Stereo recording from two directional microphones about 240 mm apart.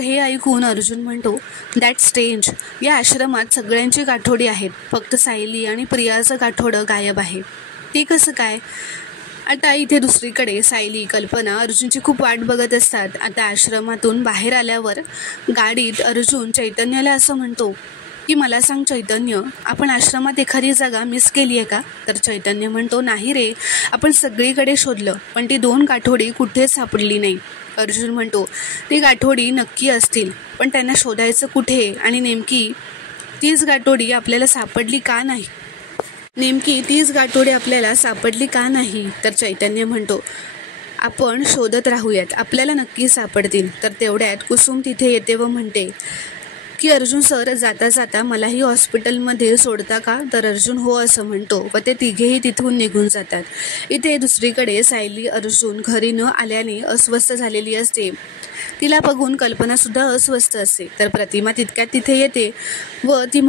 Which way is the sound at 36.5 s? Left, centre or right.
Left.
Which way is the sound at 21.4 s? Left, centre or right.
Left.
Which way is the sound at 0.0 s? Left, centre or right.
Left.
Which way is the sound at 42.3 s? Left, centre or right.
Left.